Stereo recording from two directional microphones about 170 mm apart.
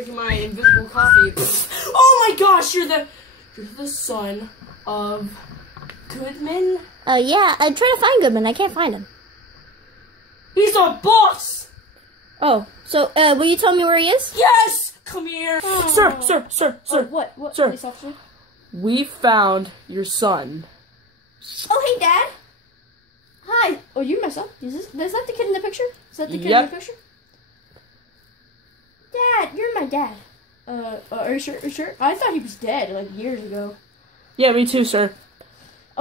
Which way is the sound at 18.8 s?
25° right (ahead or behind).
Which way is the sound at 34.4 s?
35° right (ahead or behind).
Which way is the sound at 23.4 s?
40° left (ahead or behind).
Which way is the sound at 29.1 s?
50° left (ahead or behind).